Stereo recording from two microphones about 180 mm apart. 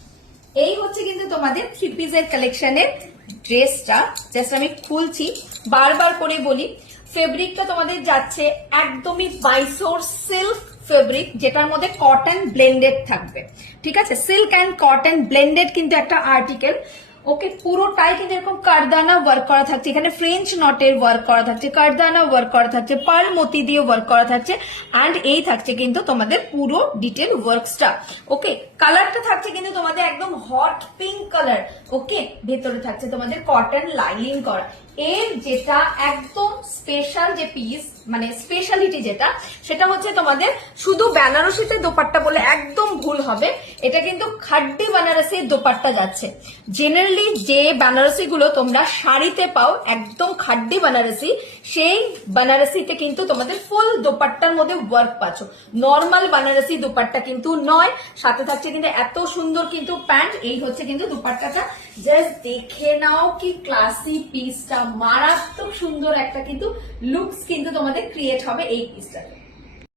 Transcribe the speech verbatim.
এই হচ্ছে কিন্তু তোমাদের থ্রি পিসের কালেকশনের ড্রেসটা। জাস্ট আমি খুলছি, বারবার করে বলি ফেব্রিকটা তোমাদের যাচ্ছে একদমই বাইসোর সিল্ক ফেব্রিক, যেটার মধ্যে কটন ব্লেন্ডেড থাকবে। ঠিক আছে, সিল্ক অ্যান্ড কটন ব্লেন্ডেড কিন্তু একটা আর্টিকেল। ওকে, পুরোটাই কিন্তু এরকম কারদানা ওয়ার্ক করা থাকছে, এখানে ফ্রেঞ্চ নটের ওয়ার্ক করা থাকছে, কারদানা ওয়ার্ক করা থাকছে, পার্ল মতি দিয়ে ওয়ার্ক করা থাকছে, অ্যান্ড এই থাকছে কিন্তু তোমাদের পুরো ডিটেল ওয়ার্কসটা। ওকে, কালারটা থাকছে কিন্তু তোমাদের একদম হট পিঙ্ক কালার। ওকে, ভেতরে থাকছে তোমাদের কটন লাইনিং করা। এর যেটা একদম স্পেশাল যে পিস, মানে স্পেশালিটি যেটা, সেটা হচ্ছে তোমাদের শুধু বেনারসিতে দোপাট্টা বলে একদম ভুল হবে, এটা কিন্তু খাড্ডি বেনারসির দোপাট্টা যাচ্ছে। জেনারেলি যে বেনারসি গুলো তোমরা শাড়িতে পাও একদম খাড্ডি বেনারসি, সেই বেনারসিতে কিন্তু তোমাদের ফুল দোপাট্টার মধ্যে ওয়ার্ক পাচ্ছ, নর্মাল বেনারসি দোপাট্টা কিন্তু নয়। সাথে থাকছে কিন্তু এত সুন্দর কিন্তু প্যান্ট। এই হচ্ছে কিন্তু দোপাট্টাটা, জাস্ট দেখে নাও কি ক্লাসি পিসটা, মারাত্মক সুন্দর একটা কিন্তু লুকস কিন্তু তোমাদের ক্রিয়েট হবে এই পিসটাতে।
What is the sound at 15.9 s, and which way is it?
A woman's voice, 55° left (ahead or behind).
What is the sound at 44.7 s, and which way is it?
Speech, 45° left (ahead or behind).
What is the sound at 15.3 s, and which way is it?
A woman's voice, 35° left (ahead or behind).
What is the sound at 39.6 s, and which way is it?
A woman's voice, 35° left (ahead or behind).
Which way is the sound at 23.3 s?
40° left (ahead or behind).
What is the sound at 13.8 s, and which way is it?
A woman's voice, 55° left (ahead or behind).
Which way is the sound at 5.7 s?
35° left (ahead or behind).